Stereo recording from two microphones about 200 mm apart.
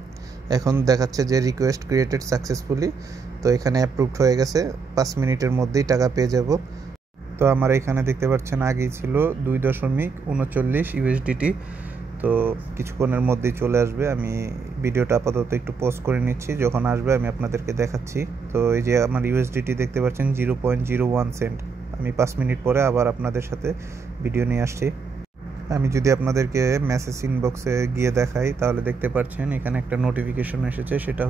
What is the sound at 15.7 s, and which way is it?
Speech, 10° right (ahead or behind).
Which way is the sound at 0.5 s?
15° right (ahead or behind).